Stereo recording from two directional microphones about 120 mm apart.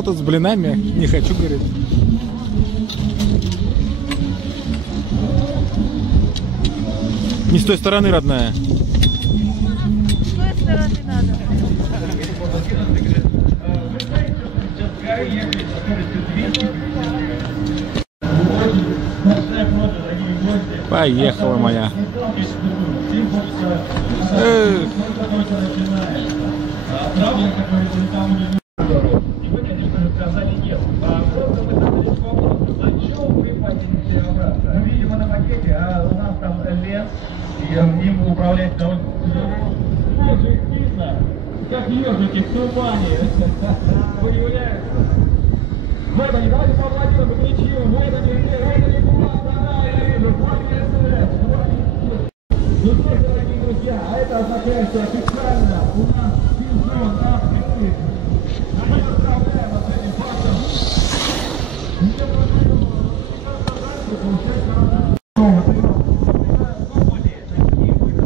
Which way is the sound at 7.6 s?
20° right (ahead or behind).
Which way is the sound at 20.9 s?
20° right (ahead or behind).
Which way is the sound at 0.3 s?
25° right (ahead or behind).